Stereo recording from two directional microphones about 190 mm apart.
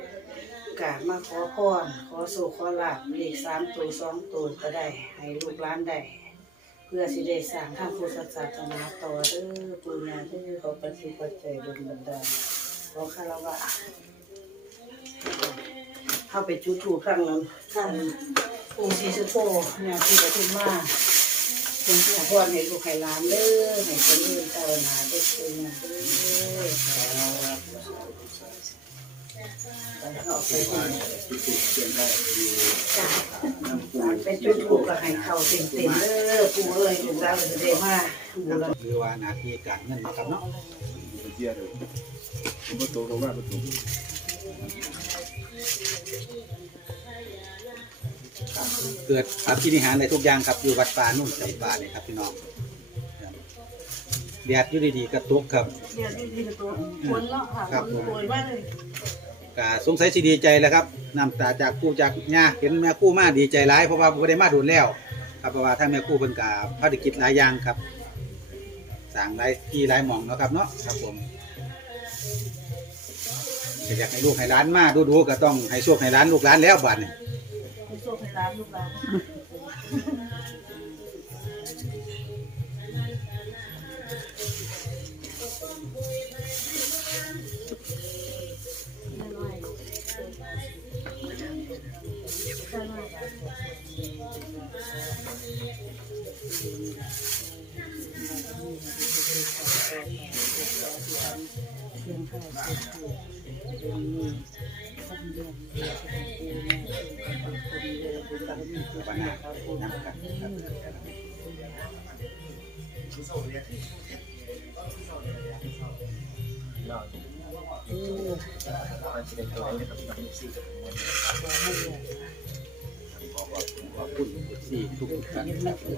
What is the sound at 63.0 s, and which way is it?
A man's voice, 55° right (ahead or behind).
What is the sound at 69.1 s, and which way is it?
A man's voice, 55° right (ahead or behind).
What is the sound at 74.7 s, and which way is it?
A man's voice, 60° right (ahead or behind).